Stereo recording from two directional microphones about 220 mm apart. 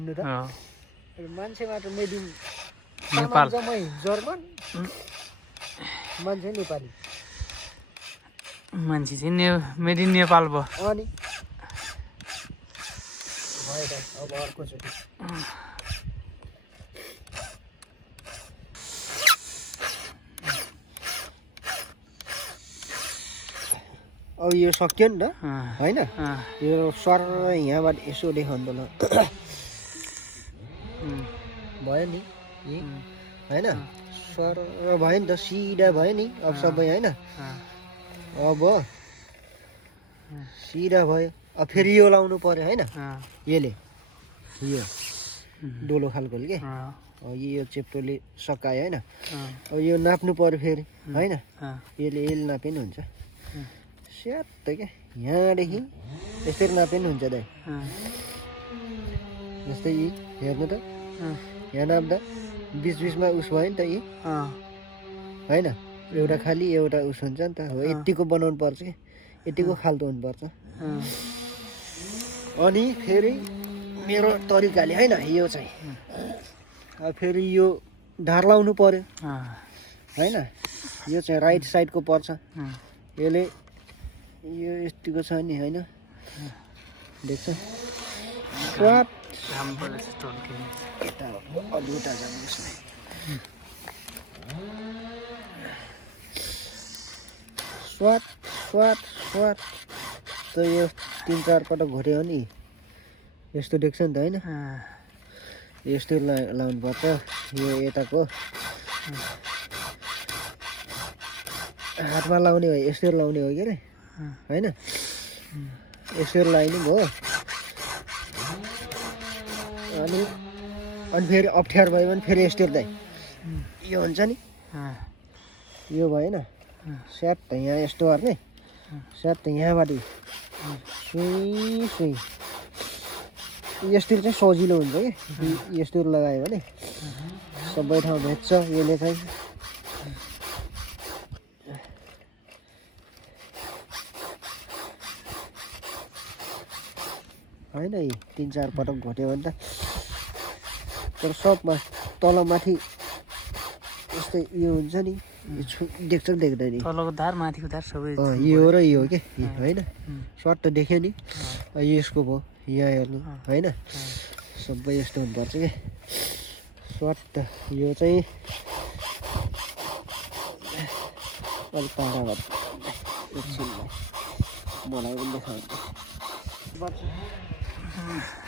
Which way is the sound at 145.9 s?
25° right (ahead or behind).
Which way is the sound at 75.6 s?
60° right (ahead or behind).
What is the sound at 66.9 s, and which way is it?
Speech, 35° right (ahead or behind).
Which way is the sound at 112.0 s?
50° right (ahead or behind).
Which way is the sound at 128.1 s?
50° right (ahead or behind).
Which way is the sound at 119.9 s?
50° right (ahead or behind).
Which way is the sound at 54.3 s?
40° right (ahead or behind).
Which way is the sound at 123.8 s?
45° right (ahead or behind).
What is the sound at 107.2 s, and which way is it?
Speech, centre (ahead or behind).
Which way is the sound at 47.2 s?
45° right (ahead or behind).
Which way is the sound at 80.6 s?
10° right (ahead or behind).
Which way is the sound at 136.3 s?
45° right (ahead or behind).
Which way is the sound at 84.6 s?
55° right (ahead or behind).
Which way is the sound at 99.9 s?
Centre (ahead or behind).